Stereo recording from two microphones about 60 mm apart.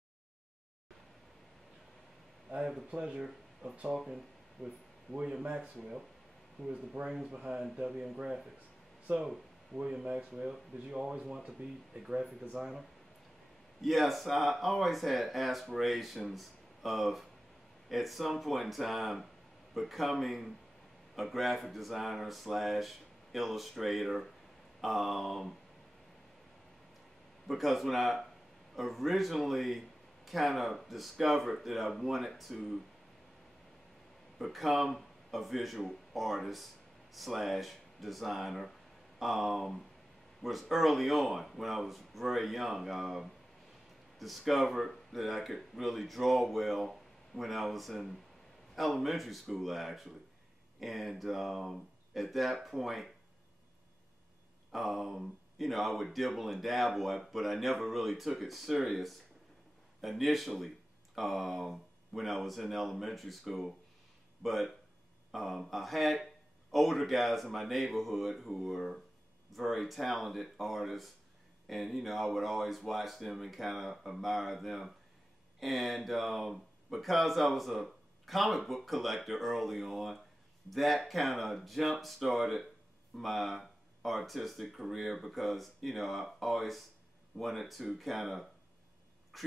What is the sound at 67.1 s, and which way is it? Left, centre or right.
Speech, centre.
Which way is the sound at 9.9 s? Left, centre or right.
Centre.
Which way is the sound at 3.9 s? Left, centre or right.
Centre.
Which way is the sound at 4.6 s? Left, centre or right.
Right.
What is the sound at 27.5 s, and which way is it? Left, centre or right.
Speech, centre.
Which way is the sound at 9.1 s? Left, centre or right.
Right.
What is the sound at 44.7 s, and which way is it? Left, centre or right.
Speech, centre.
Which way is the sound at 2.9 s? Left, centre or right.
Centre.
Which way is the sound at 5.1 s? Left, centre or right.
Centre.